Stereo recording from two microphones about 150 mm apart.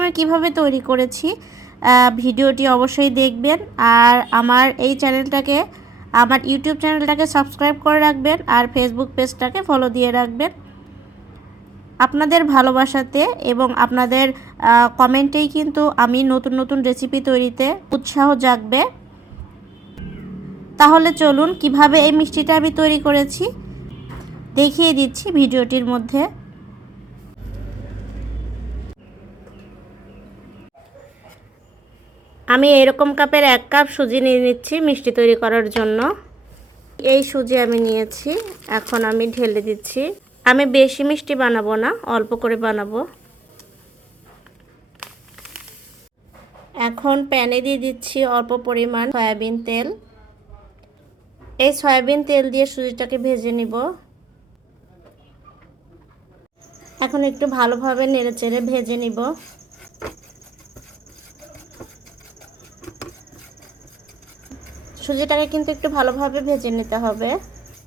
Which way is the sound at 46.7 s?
35° right (ahead or behind).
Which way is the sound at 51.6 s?
25° right (ahead or behind).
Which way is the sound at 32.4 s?
10° right (ahead or behind).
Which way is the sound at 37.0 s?
20° right (ahead or behind).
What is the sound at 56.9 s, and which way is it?
A woman's voice, 30° right (ahead or behind).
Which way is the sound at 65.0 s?
25° right (ahead or behind).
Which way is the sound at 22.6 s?
20° right (ahead or behind).